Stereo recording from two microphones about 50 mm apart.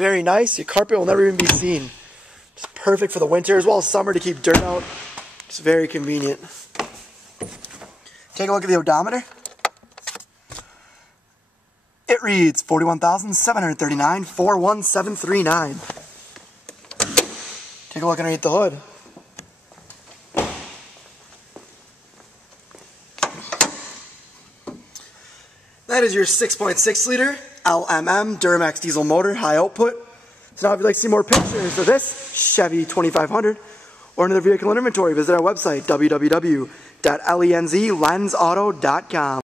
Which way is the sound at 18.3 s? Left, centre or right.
Left.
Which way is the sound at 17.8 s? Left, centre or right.
Centre.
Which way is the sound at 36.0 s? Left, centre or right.
Left.